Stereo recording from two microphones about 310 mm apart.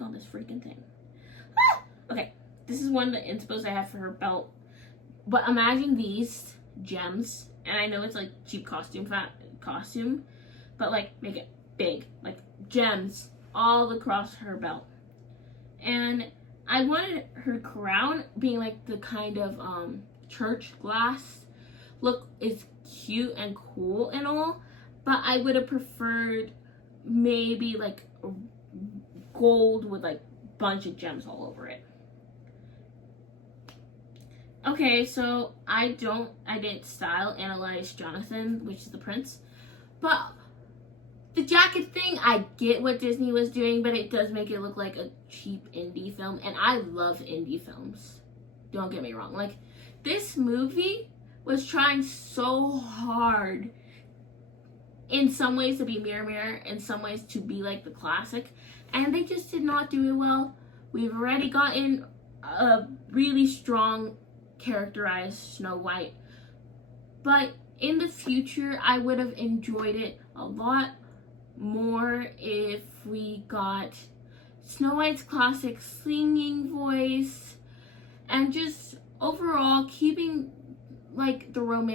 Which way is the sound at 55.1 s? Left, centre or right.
Centre.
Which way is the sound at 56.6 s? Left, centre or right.
Centre.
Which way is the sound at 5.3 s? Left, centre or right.
Centre.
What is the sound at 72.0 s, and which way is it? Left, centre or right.
A woman's voice, centre.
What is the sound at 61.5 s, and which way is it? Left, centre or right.
A woman's voice, centre.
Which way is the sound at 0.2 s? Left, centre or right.
Centre.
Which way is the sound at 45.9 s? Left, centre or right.
Centre.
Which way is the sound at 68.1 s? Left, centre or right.
Centre.